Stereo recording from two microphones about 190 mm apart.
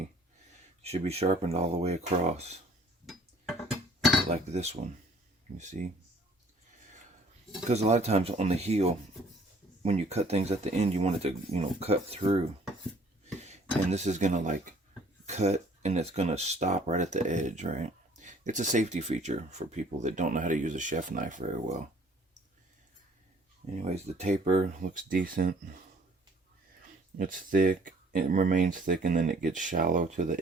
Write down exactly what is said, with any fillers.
should be sharpened all the way across, like this one. You see? Because a lot of times on the heel, when you cut things at the end, you want it to, you know, cut through. And this is going to like cut, and it's going to stop right at the edge, right? It's a safety feature for people that don't know how to use a chef knife very well. Anyways, the taper looks decent. It's thick, it remains thick, and then it gets shallow to the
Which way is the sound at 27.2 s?
45° right (ahead or behind).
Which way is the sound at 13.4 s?
35° right (ahead or behind).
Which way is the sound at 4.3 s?
35° right (ahead or behind).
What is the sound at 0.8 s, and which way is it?
Speech, 35° right (ahead or behind).